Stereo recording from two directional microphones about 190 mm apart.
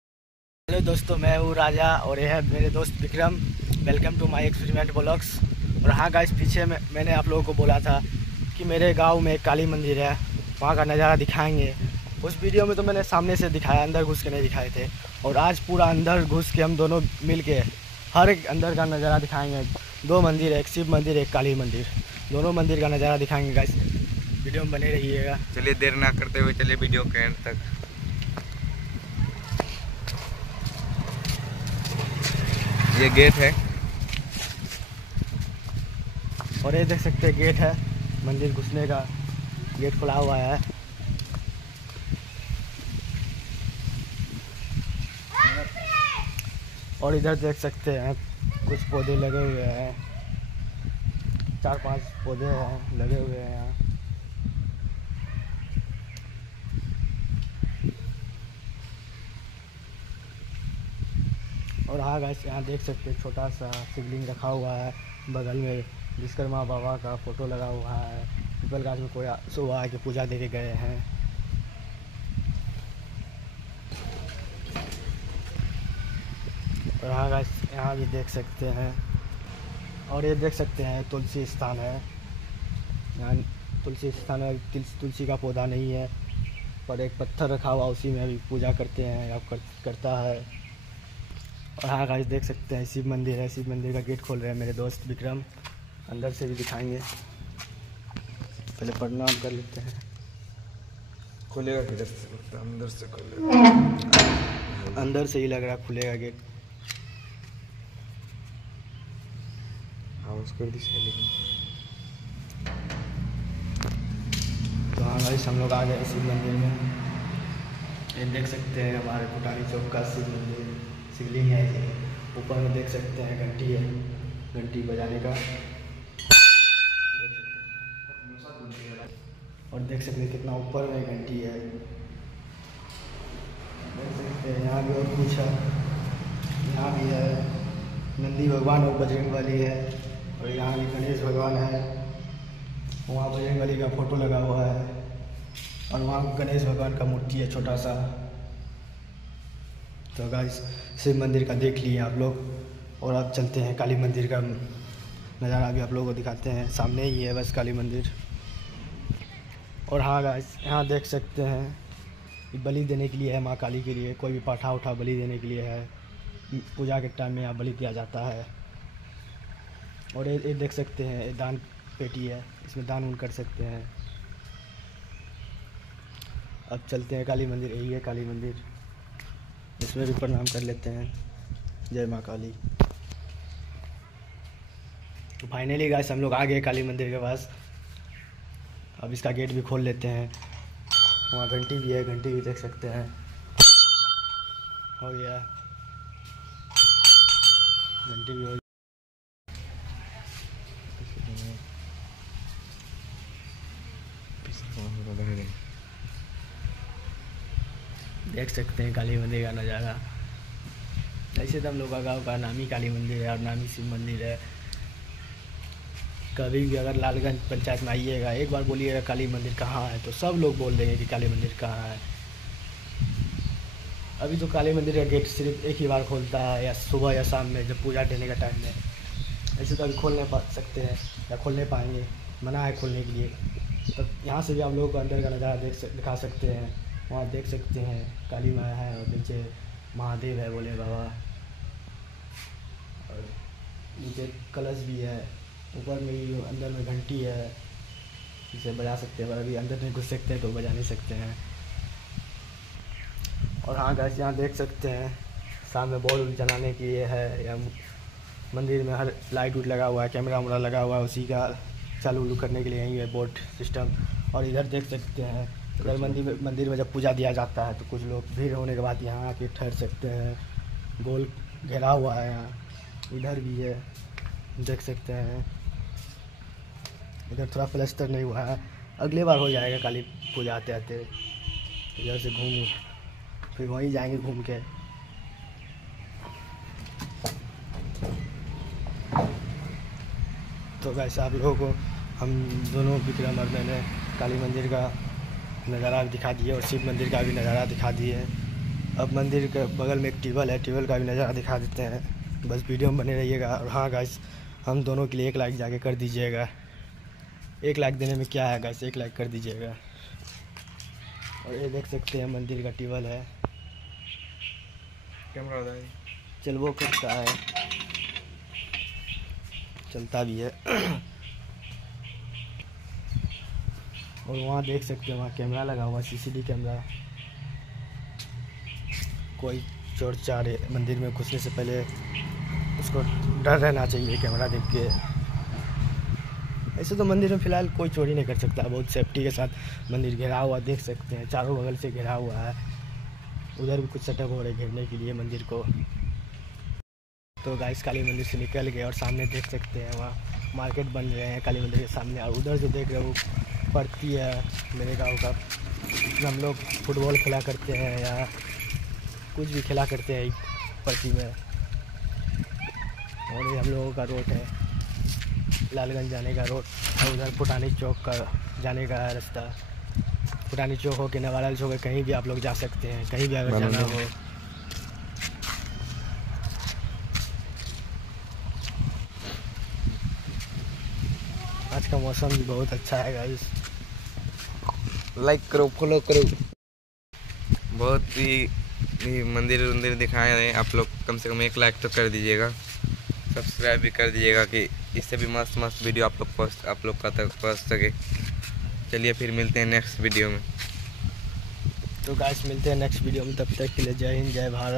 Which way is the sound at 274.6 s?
5° right (ahead or behind).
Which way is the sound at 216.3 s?
Centre (ahead or behind).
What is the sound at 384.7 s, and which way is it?
Dog, 35° right (ahead or behind).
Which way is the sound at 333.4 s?
5° left (ahead or behind).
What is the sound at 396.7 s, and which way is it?
Speech, 25° left (ahead or behind).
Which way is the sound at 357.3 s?
15° right (ahead or behind).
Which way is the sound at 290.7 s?
5° right (ahead or behind).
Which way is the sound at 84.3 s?
30° right (ahead or behind).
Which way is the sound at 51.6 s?
30° right (ahead or behind).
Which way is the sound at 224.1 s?
5° right (ahead or behind).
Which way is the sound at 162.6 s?
25° right (ahead or behind).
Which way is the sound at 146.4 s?
15° right (ahead or behind).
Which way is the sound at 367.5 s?
15° right (ahead or behind).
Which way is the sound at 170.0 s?
25° right (ahead or behind).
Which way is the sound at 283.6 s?
15° right (ahead or behind).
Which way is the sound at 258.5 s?
10° right (ahead or behind).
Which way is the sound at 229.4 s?
20° right (ahead or behind).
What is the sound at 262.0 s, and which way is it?
A man's voice, 15° right (ahead or behind).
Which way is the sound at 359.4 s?
10° right (ahead or behind).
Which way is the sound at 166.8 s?
25° right (ahead or behind).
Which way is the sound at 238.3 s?
25° right (ahead or behind).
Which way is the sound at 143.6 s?
20° right (ahead or behind).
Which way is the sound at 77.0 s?
5° right (ahead or behind).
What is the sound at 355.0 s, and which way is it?
Speech, 30° right (ahead or behind).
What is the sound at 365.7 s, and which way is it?
Speech, 10° right (ahead or behind).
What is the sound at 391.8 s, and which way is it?
Speech, 25° left (ahead or behind).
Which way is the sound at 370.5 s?
5° right (ahead or behind).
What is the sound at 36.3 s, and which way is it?
Speech, 15° right (ahead or behind).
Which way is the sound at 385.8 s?
35° right (ahead or behind).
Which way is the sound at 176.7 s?
15° right (ahead or behind).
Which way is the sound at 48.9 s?
25° right (ahead or behind).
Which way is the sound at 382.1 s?
5° left (ahead or behind).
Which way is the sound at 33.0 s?
55° left (ahead or behind).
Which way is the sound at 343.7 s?
15° right (ahead or behind).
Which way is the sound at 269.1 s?
30° right (ahead or behind).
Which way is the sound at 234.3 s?
25° right (ahead or behind).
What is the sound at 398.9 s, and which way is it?
Speech, 30° left (ahead or behind).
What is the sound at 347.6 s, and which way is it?
Speech, centre (ahead or behind).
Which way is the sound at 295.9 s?
5° right (ahead or behind).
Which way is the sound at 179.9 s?
5° left (ahead or behind).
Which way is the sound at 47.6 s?
10° right (ahead or behind).